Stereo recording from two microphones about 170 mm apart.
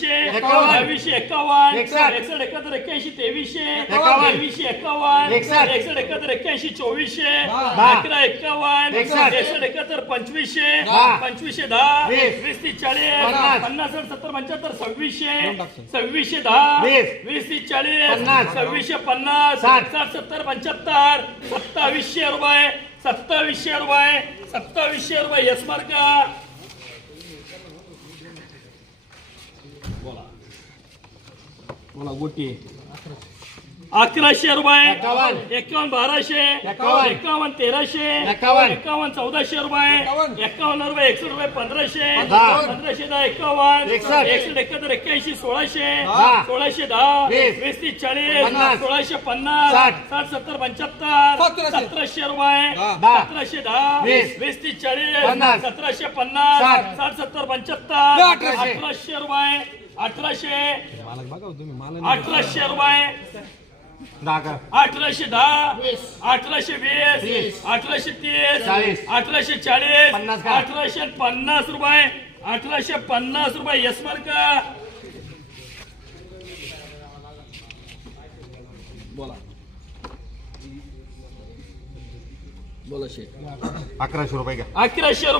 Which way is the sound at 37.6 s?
15° right (ahead or behind).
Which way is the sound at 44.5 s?
10° right (ahead or behind).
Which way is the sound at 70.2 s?
10° right (ahead or behind).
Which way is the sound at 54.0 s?
Centre (ahead or behind).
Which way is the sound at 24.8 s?
20° left (ahead or behind).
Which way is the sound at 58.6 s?
Centre (ahead or behind).